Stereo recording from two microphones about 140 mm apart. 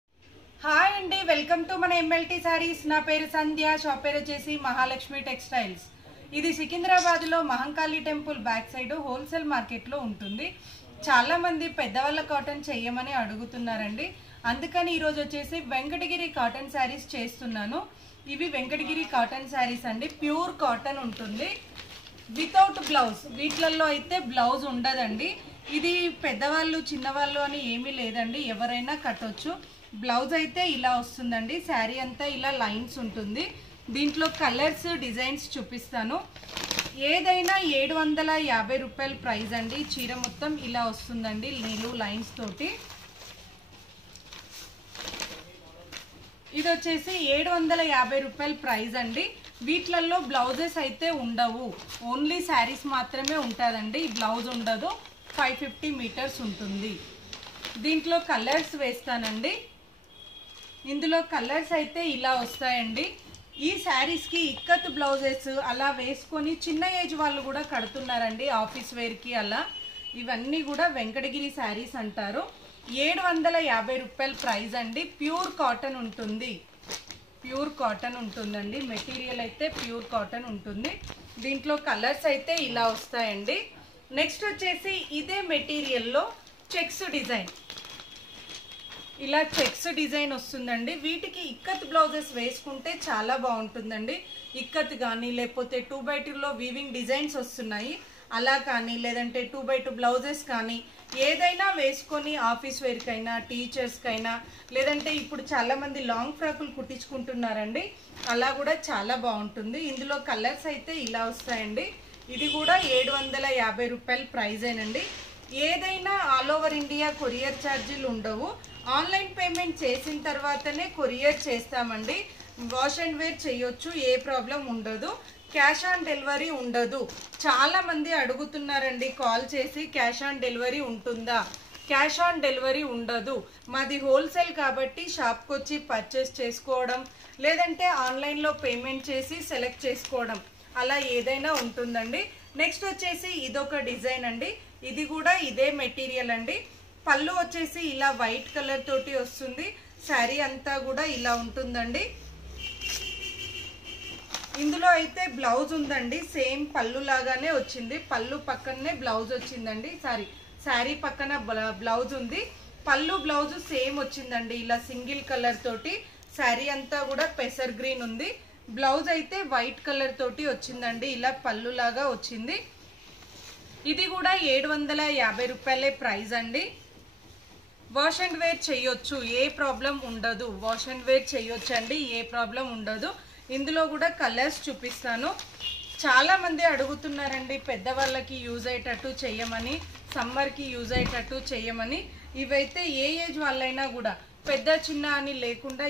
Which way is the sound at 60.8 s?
5° right (ahead or behind).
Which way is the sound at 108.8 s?
5° right (ahead or behind).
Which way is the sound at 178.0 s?
Centre (ahead or behind).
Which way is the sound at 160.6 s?
5° right (ahead or behind).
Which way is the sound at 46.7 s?
10° right (ahead or behind).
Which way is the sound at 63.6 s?
10° right (ahead or behind).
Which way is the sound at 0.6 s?
5° left (ahead or behind).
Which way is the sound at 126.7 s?
5° right (ahead or behind).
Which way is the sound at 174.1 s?
5° right (ahead or behind).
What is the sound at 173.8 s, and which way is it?
A woman's voice, 5° right (ahead or behind).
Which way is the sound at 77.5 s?
5° right (ahead or behind).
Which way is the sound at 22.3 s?
Centre (ahead or behind).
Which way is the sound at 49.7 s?
5° right (ahead or behind).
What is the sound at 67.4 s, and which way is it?
Speech, 5° right (ahead or behind).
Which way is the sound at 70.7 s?
10° right (ahead or behind).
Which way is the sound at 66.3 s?
15° right (ahead or behind).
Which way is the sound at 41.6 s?
15° right (ahead or behind).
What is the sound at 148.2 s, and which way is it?
A woman's voice, centre (ahead or behind).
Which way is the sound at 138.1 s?
Centre (ahead or behind).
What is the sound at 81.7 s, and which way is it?
Speech, 5° right (ahead or behind).